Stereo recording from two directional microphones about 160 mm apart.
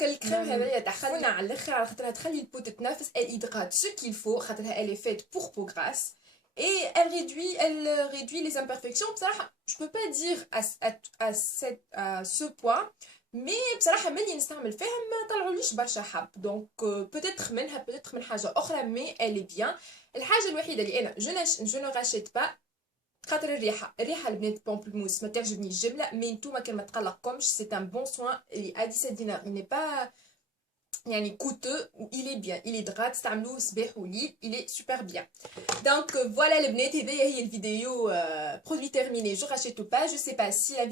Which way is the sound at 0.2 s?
25° left (ahead or behind).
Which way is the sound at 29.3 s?
20° left (ahead or behind).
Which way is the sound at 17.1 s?
30° left (ahead or behind).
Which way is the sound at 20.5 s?
25° left (ahead or behind).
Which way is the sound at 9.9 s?
25° left (ahead or behind).